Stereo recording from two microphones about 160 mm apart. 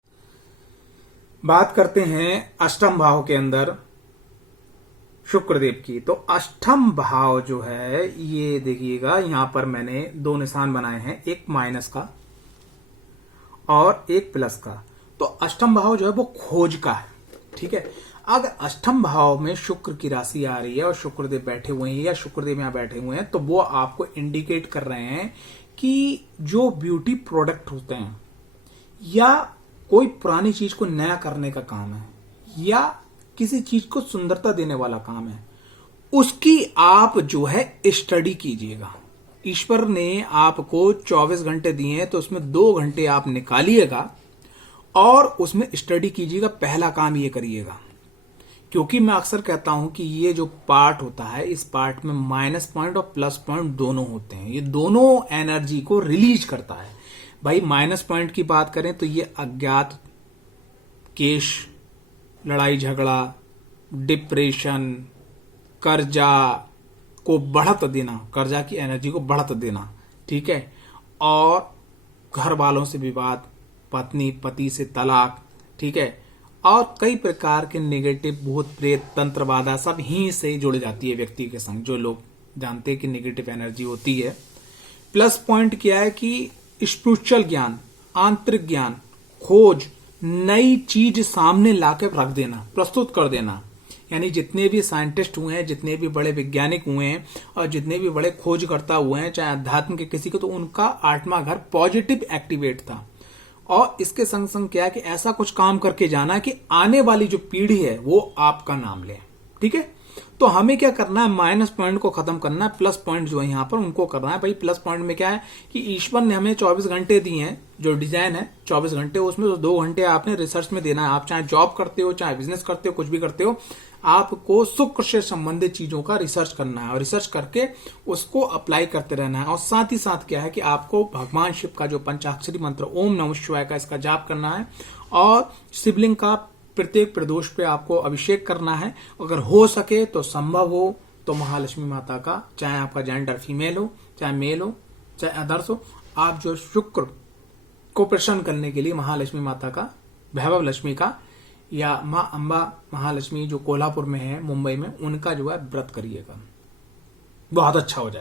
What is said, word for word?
बात करते हैं अष्टम भाव के अंदर शुक्रदेव की। तो अष्टम भाव जो है ये देखिएगा, यहां पर मैंने दो निशान बनाए हैं, एक माइनस का और एक प्लस का। तो अष्टम भाव जो है वो खोज का है, ठीक है। अगर अष्टम भाव में शुक्र की राशि आ रही है और शुक्रदेव बैठे हुए हैं या शुक्रदेव यहां बैठे हुए हैं, तो वो आपको इंडिकेट कर रहे हैं कि जो ब्यूटी प्रोडक्ट होते हैं या कोई पुरानी चीज को नया करने का काम है या किसी चीज को सुंदरता देने वाला काम है, उसकी आप जो है स्टडी कीजिएगा। ईश्वर ने आपको चौबीस घंटे दिए हैं, तो उसमें दो घंटे आप निकालिएगा और उसमें स्टडी कीजिएगा। पहला काम ये करिएगा, क्योंकि मैं अक्सर कहता हूं कि ये जो पार्ट होता है, इस पार्ट में माइनस पॉइंट और प्लस पॉइंट दोनों होते हैं। ये दोनों एनर्जी को रिलीज करता है। भाई माइनस पॉइंट की बात करें तो ये अज्ञात, केश, लड़ाई झगड़ा, डिप्रेशन, कर्जा को बढ़त देना, कर्जा की एनर्जी को बढ़त देना, ठीक है, और घर वालों से विवाद, पत्नी पति से तलाक, ठीक है, और कई प्रकार के नेगेटिव भूत प्रेत तंत्र बाधा सब ही से जुड़ जाती है व्यक्ति के संग, जो लोग जानते हैं कि नेगेटिव एनर्जी होती है। प्लस पॉइंट क्या है कि स्पिरिचुअल ज्ञान, आंतरिक ज्ञान, खोज, नई चीज सामने लाकर रख देना, प्रस्तुत कर देना। यानी जितने भी साइंटिस्ट हुए हैं, जितने भी बड़े वैज्ञानिक हुए हैं और जितने भी बड़े खोजकर्ता हुए हैं, चाहे अध्यात्म के किसी को, तो उनका आठवां घर पॉजिटिव एक्टिवेट था। और इसके संग संग क्या है कि ऐसा कुछ काम करके जाना कि आने वाली जो पीढ़ी है वो आपका नाम ले, ठीक है। तो हमें क्या करना है, माइनस पॉइंट को खत्म करना है, प्लस पॉइंट जो है यहां पर उनको करना है। भाई प्लस पॉइंट में क्या है कि ईश्वर ने हमें चौबीस घंटे दिए हैं, जो डिजाइन है चौबीस घंटे, उसमें तो दो घंटे आपने रिसर्च में देना है। आप चाहे जॉब करते हो, चाहे बिजनेस करते हो, कुछ भी करते हो, आपको शुक्र से संबंधित चीजों का रिसर्च करना है और रिसर्च करके उसको अप्लाई करते रहना है। और साथ ही साथ क्या है कि आपको भगवान शिव का जो पंचाक्षरी मंत्र ओम नमः शिवाय का, इसका जाप करना है और शिवलिंग का प्रत्येक प्रदोष पे आपको अभिषेक करना है। अगर हो सके तो संभव हो तो महालक्ष्मी माता का, चाहे आपका जेंडर फीमेल हो, चाहे मेल हो, चाहे अदर्स हो, आप जो शुक्र को प्रसन्न करने के लिए महालक्ष्मी माता का, वैभव लक्ष्मी का, या माँ अंबा महालक्ष्मी जो कोल्हापुर में है, मुंबई में, उनका जो है व्रत करिएगा, बहुत अच्छा हो जाएगा।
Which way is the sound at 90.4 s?
35° right (ahead or behind).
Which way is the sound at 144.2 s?
30° right (ahead or behind).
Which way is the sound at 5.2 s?
30° right (ahead or behind).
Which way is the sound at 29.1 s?
30° right (ahead or behind).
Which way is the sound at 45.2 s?
30° right (ahead or behind).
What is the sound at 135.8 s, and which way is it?
Speech, 35° right (ahead or behind).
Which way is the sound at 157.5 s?
30° right (ahead or behind).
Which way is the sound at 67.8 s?
35° right (ahead or behind).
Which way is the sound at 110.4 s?
35° right (ahead or behind).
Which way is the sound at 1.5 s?
30° right (ahead or behind).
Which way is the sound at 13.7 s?
30° right (ahead or behind).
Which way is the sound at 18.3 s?
30° right (ahead or behind).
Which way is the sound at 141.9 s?
30° right (ahead or behind).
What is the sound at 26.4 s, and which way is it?
Speech, 30° right (ahead or behind).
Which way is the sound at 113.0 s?
35° right (ahead or behind).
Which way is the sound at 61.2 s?
30° right (ahead or behind).